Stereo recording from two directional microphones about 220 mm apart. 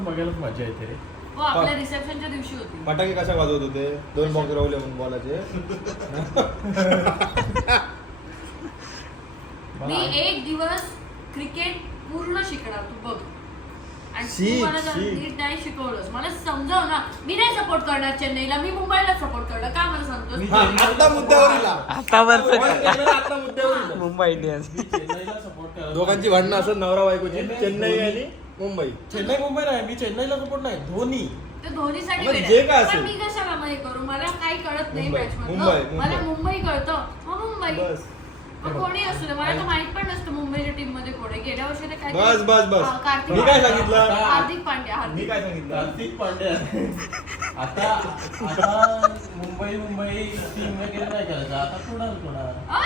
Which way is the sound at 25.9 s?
30° right (ahead or behind).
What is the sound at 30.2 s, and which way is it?
A man's voice, 15° right (ahead or behind).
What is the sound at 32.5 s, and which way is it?
Speech, 30° right (ahead or behind).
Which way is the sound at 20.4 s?
30° right (ahead or behind).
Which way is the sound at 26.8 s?
5° right (ahead or behind).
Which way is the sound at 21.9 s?
5° right (ahead or behind).